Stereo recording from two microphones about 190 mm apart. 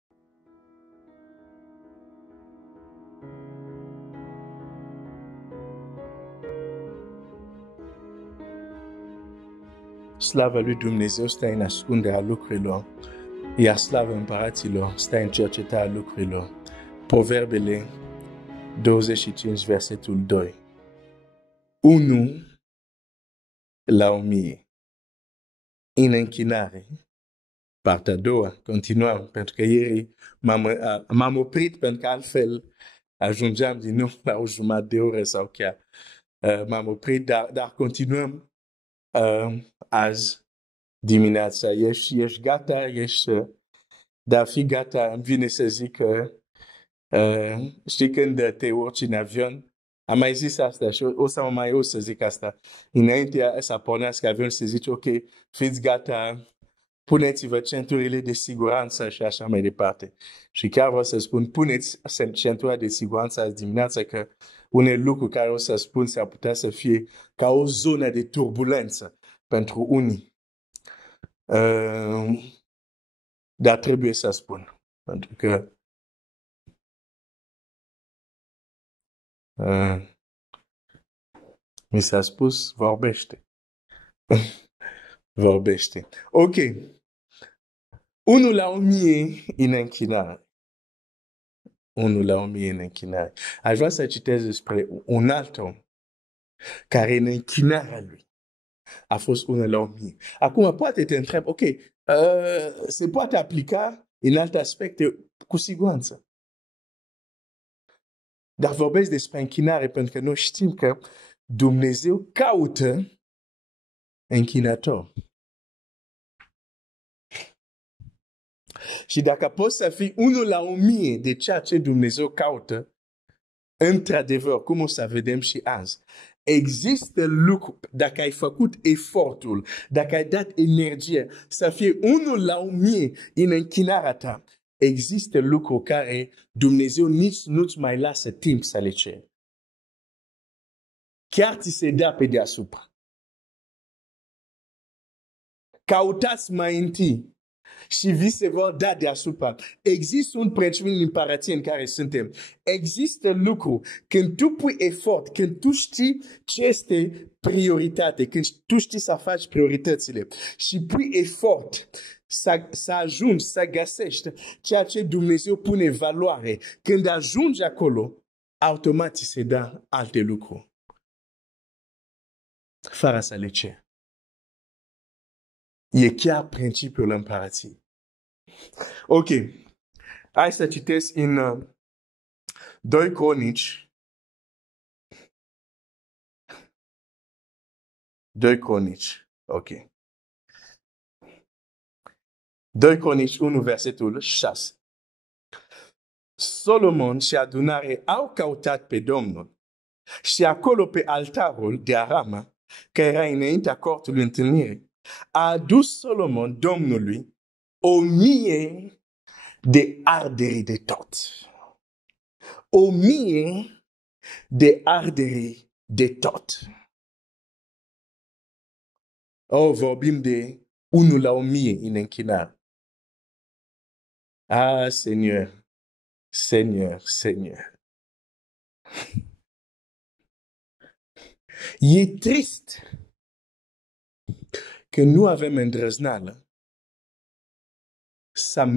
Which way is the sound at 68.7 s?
15° left (ahead or behind).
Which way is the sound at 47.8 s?
30° left (ahead or behind).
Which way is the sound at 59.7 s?
40° left (ahead or behind).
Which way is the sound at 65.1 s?
25° left (ahead or behind).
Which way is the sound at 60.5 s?
25° left (ahead or behind).